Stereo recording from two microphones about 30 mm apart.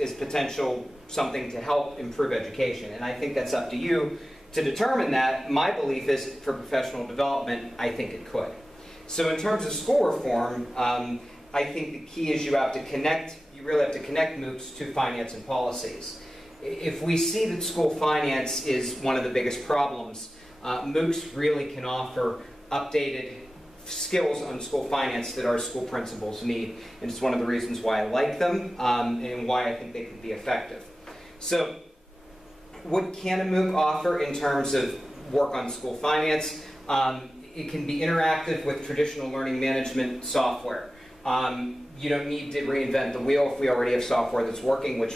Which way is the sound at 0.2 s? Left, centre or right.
Centre.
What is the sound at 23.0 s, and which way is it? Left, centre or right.
Speech, centre.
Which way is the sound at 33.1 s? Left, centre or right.
Centre.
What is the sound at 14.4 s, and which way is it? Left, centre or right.
A man's voice, centre.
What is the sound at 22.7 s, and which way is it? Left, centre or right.
A man's voice, left.